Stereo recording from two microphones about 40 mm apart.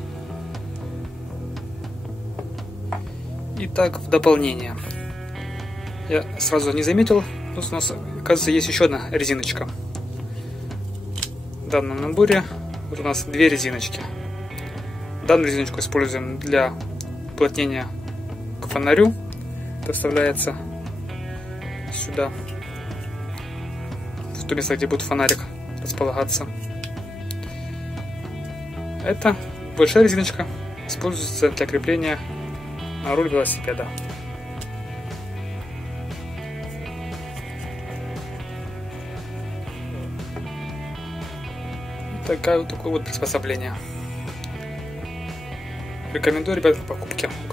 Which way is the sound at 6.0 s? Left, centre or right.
Centre.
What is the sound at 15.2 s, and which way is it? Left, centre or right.
Speech, centre.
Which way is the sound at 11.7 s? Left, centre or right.
Centre.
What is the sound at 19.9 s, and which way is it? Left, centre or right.
Speech, left.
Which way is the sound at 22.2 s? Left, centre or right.
Left.